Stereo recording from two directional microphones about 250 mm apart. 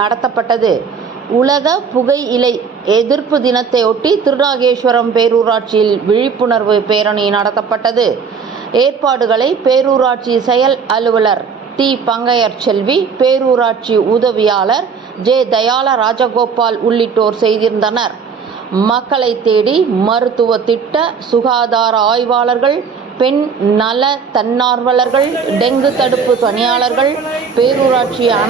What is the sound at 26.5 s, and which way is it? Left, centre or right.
A woman's voice, centre.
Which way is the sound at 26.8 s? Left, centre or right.
Centre.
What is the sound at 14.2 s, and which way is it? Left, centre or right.
A woman's voice, centre.